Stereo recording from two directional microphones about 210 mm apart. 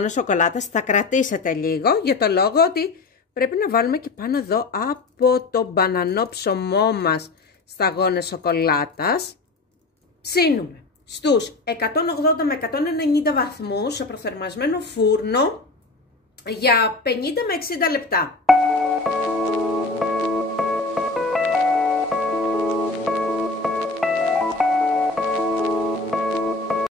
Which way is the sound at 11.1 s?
55° left (ahead or behind).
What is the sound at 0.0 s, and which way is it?
Speech, 35° left (ahead or behind).